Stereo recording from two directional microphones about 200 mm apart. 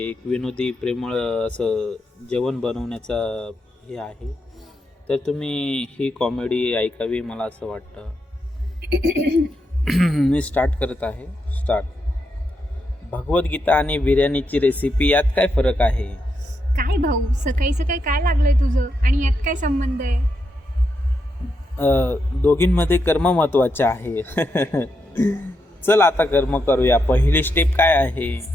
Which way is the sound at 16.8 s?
45° right (ahead or behind).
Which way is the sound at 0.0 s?
5° left (ahead or behind).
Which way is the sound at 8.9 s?
55° right (ahead or behind).